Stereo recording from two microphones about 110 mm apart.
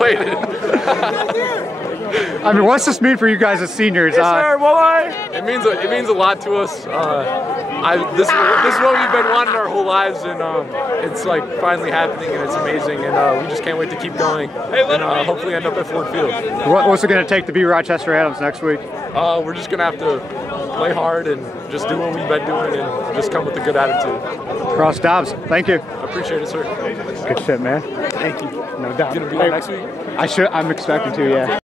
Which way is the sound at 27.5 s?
25° left (ahead or behind).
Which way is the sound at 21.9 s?
25° left (ahead or behind).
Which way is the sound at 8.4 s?
10° left (ahead or behind).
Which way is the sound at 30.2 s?
5° left (ahead or behind).